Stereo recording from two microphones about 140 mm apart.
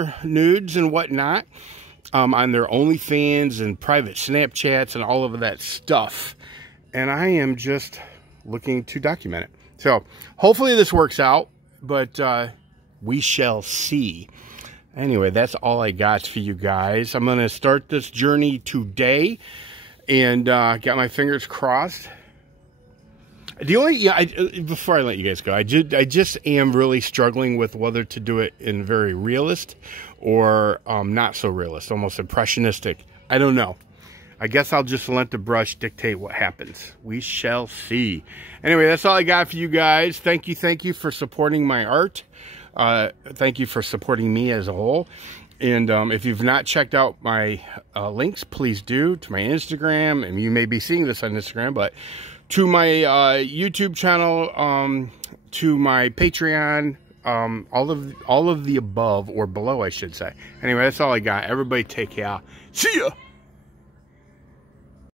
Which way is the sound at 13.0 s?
50° right (ahead or behind).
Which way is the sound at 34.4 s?
15° right (ahead or behind).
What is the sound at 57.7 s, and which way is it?
Speech, 35° right (ahead or behind).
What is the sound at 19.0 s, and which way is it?
Speech, 45° right (ahead or behind).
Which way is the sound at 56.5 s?
20° right (ahead or behind).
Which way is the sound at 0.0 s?
55° right (ahead or behind).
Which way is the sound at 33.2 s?
40° right (ahead or behind).